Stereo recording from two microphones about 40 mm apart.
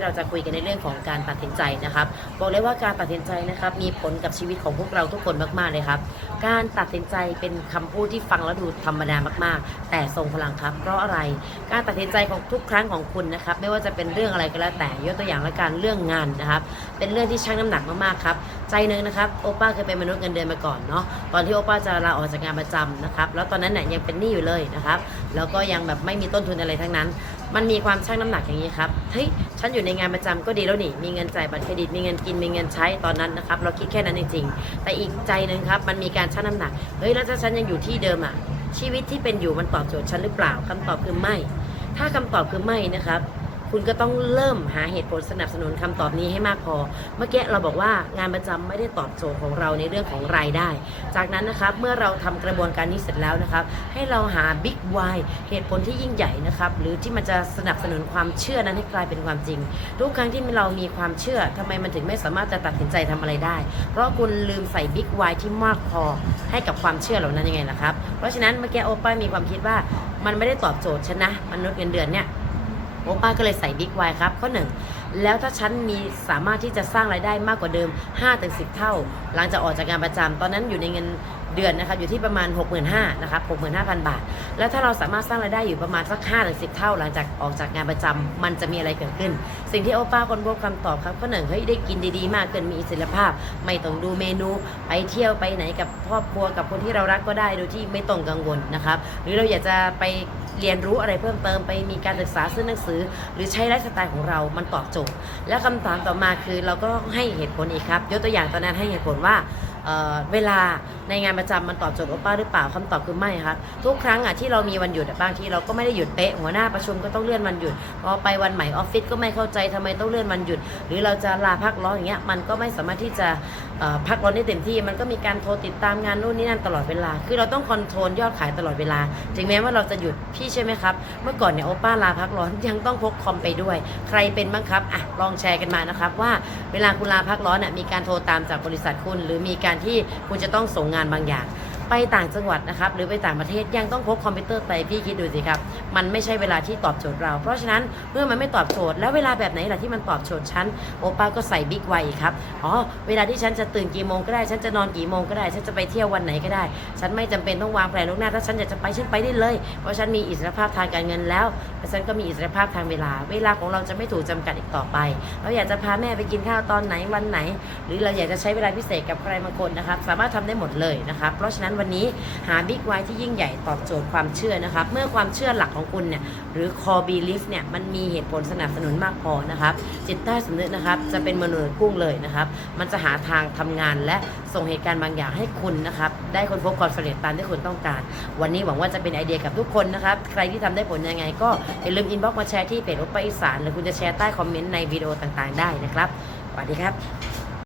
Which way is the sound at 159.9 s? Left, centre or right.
Right.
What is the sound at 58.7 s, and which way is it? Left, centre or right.
Speech, right.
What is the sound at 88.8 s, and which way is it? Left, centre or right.
A woman's voice, right.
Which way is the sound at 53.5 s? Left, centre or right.
Right.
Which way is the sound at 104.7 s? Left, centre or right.
Centre.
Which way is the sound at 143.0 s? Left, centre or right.
Centre.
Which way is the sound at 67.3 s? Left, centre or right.
Right.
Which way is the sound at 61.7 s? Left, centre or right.
Right.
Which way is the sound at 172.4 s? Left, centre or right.
Right.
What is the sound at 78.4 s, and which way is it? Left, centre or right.
A woman's voice, right.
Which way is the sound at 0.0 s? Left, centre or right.
Centre.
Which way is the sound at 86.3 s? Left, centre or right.
Centre.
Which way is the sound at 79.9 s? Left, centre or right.
Centre.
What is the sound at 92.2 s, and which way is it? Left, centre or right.
A woman's voice, right.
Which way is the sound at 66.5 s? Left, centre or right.
Right.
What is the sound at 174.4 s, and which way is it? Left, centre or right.
Speech, right.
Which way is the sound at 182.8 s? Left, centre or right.
Right.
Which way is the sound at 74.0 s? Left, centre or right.
Right.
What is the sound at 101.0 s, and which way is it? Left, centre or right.
A woman's voice, right.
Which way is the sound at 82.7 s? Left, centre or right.
Right.